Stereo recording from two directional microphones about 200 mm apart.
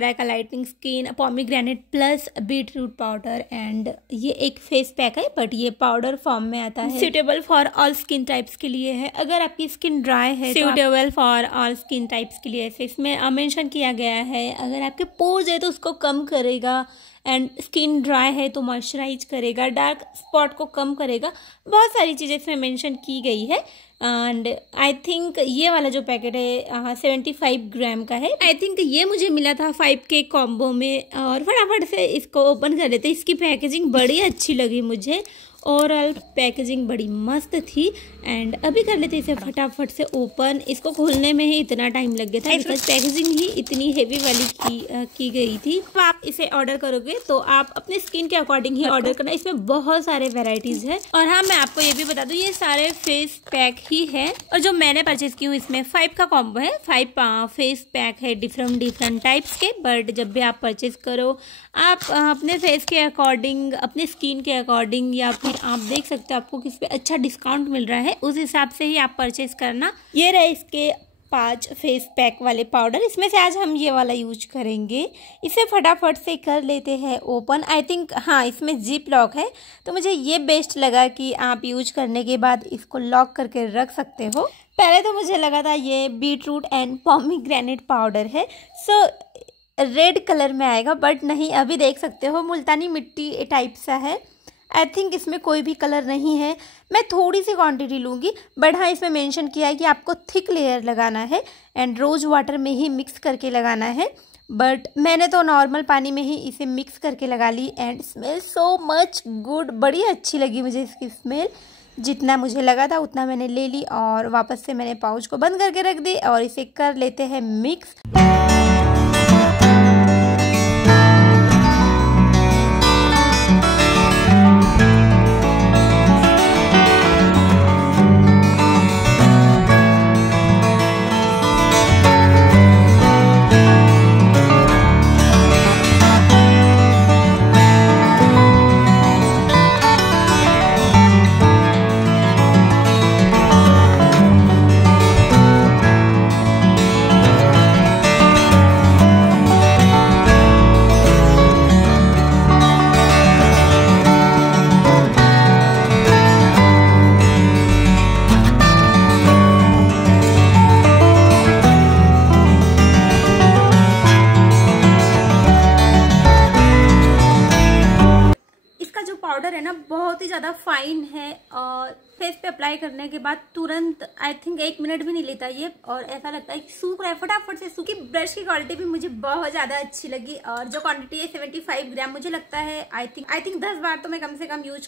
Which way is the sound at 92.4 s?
20° left (ahead or behind).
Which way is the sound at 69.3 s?
45° left (ahead or behind).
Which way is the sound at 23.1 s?
30° left (ahead or behind).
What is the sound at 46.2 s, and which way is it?
Speech, 45° left (ahead or behind).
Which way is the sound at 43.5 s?
35° left (ahead or behind).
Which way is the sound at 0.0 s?
40° left (ahead or behind).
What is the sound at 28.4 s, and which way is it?
A woman's voice, 45° left (ahead or behind).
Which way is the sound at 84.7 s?
40° left (ahead or behind).